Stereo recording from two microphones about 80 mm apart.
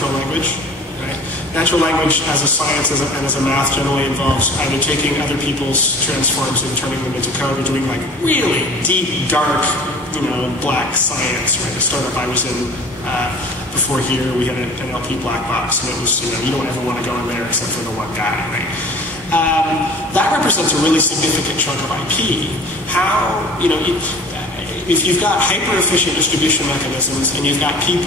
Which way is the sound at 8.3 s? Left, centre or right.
Centre.